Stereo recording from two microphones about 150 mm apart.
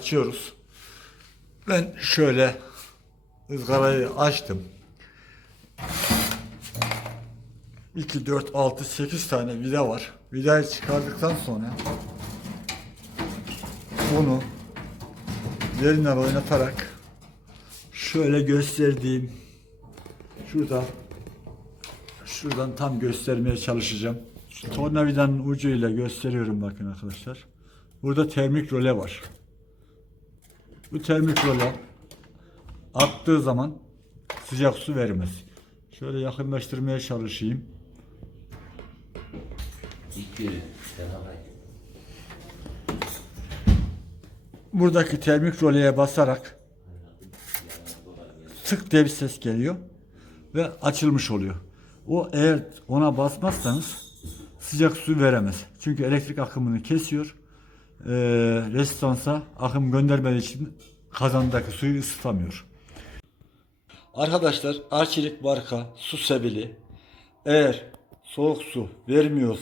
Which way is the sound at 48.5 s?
Centre (ahead or behind).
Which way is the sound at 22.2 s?
Centre (ahead or behind).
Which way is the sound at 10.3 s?
20° right (ahead or behind).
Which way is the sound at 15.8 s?
20° right (ahead or behind).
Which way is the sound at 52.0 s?
10° left (ahead or behind).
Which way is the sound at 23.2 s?
10° right (ahead or behind).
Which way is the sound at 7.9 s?
25° right (ahead or behind).